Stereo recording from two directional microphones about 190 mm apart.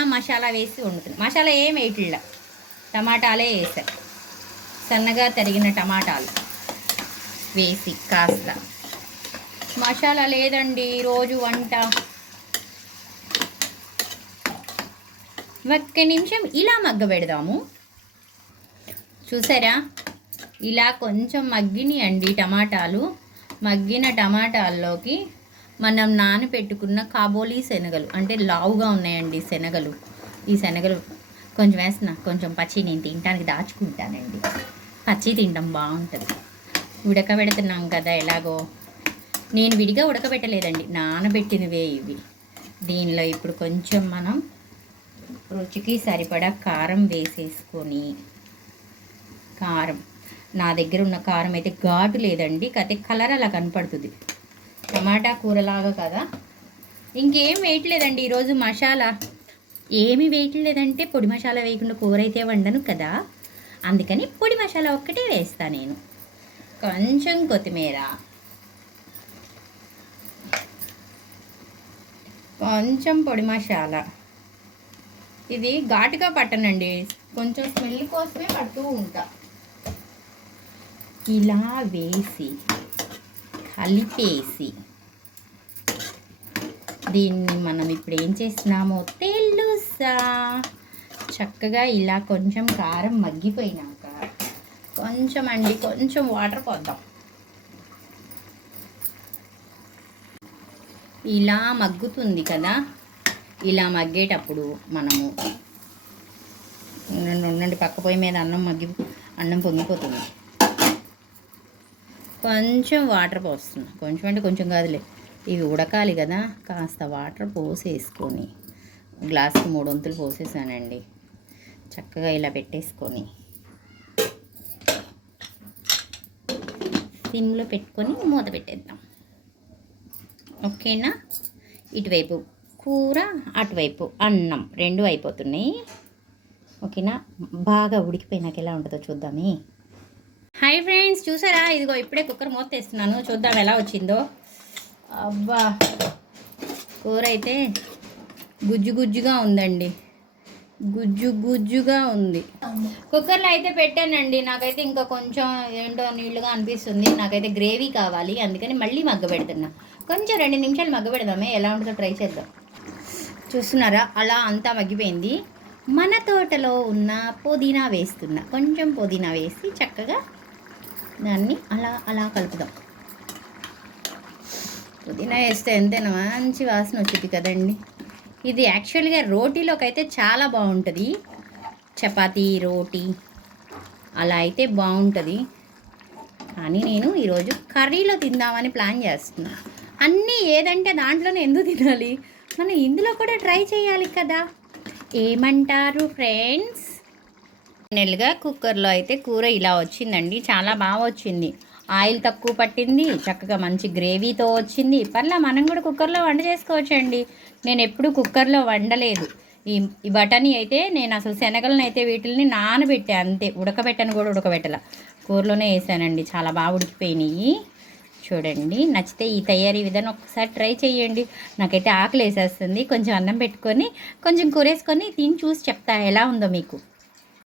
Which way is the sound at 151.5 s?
55° right (ahead or behind).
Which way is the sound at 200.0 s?
70° right (ahead or behind).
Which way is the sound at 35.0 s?
65° right (ahead or behind).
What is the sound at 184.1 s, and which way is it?
Speech, 60° right (ahead or behind).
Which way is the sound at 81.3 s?
45° right (ahead or behind).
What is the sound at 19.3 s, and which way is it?
A woman's voice, 60° right (ahead or behind).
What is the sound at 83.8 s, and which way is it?
Speech, 45° right (ahead or behind).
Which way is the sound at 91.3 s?
60° right (ahead or behind).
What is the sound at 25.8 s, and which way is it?
Speech, 70° right (ahead or behind).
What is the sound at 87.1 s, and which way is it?
Speech, 50° right (ahead or behind).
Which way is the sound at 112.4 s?
70° right (ahead or behind).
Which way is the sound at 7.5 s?
70° right (ahead or behind).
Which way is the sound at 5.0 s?
45° right (ahead or behind).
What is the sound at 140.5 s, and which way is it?
Speech, 50° right (ahead or behind).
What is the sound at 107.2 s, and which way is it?
Speech, 70° right (ahead or behind).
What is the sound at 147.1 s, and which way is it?
Speech, 70° right (ahead or behind).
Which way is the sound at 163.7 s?
70° right (ahead or behind).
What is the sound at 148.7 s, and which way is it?
Speech, 55° right (ahead or behind).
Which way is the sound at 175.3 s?
60° right (ahead or behind).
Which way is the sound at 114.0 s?
60° right (ahead or behind).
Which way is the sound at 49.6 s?
50° right (ahead or behind).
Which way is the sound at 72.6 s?
45° right (ahead or behind).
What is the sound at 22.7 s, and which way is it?
Speech, 60° right (ahead or behind).